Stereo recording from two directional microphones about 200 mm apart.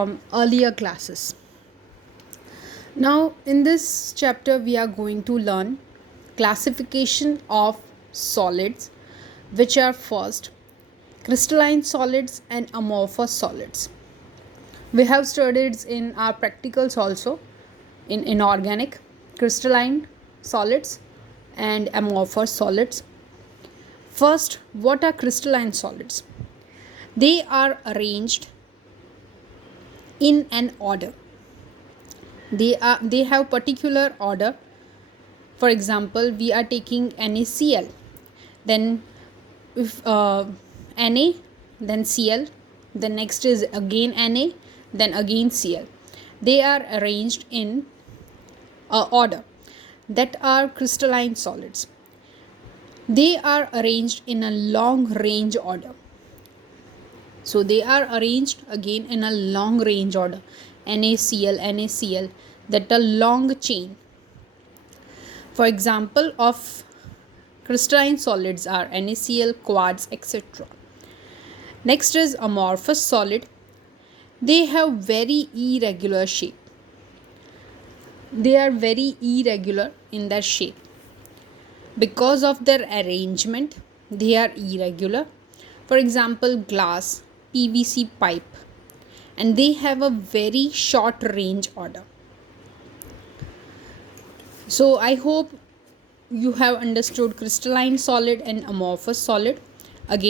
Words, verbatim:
from earlier classes. Now in this chapter we are going to learn classification of solids, which are first crystalline solids and amorphous solids. We have studied in our practicals also in inorganic crystalline solids and amorphous solids. First, what are crystalline solids? They are arranged in an order. They are they have particular order. For example, we are taking NaCl. Then if uh, Na, then Cl, then next is again Na, then again Cl. They are arranged in uh, order. That are crystalline solids. They are arranged in a long range order. So they are arranged again in a long range order. NaCl, NaCl, that a long chain. For example of crystalline solids are NaCl, quartz, et cetera. Next is amorphous solid. They have very irregular shape. They are very irregular in their shape. Because of their arrangement, they are irregular. For example, glass, P V C pipe, and they have a very short range order. So I hope you have understood crystalline solid and amorphous solid. Again,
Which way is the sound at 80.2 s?
25° right (ahead or behind).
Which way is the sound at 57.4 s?
20° right (ahead or behind).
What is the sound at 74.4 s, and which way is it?
A woman's voice, 25° right (ahead or behind).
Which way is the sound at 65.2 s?
25° right (ahead or behind).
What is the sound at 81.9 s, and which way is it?
A woman's voice, 25° right (ahead or behind).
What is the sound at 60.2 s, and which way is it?
A woman's voice, 25° right (ahead or behind).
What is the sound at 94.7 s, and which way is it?
A woman's voice, 25° right (ahead or behind).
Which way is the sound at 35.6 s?
25° right (ahead or behind).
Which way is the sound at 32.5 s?
25° right (ahead or behind).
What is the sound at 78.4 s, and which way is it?
A woman's voice, 30° right (ahead or behind).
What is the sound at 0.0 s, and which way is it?
A woman's voice, 25° right (ahead or behind).